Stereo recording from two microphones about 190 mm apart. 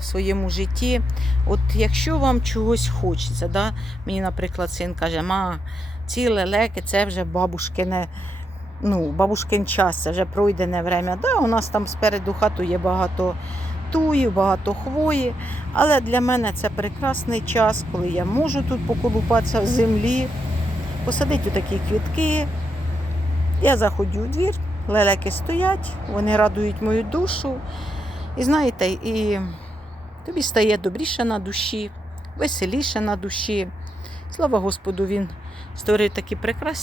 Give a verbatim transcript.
в своєму житті. От якщо вам чогось хочеться, да? Мені, наприклад, син каже, ма, ці лелеки, це вже бабушкине, ну, бабушкин час, це вже пройдене время. Да, у нас там спереду хату є багато туї, багато хвої, але для мене це прекрасний час, коли я можу тут поколупатися в землі, посадити такі квітки. Я заходжу у двір, лелеки стоять, вони радують мою душу. І знаєте, і тобі стає добріше на душі, веселіше на душі. Слава Господу, Він створив такі прекрасні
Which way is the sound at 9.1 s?
15° left (ahead or behind).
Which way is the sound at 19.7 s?
40° right (ahead or behind).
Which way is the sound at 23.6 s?
10° left (ahead or behind).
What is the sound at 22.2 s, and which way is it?
Speech, 10° left (ahead or behind).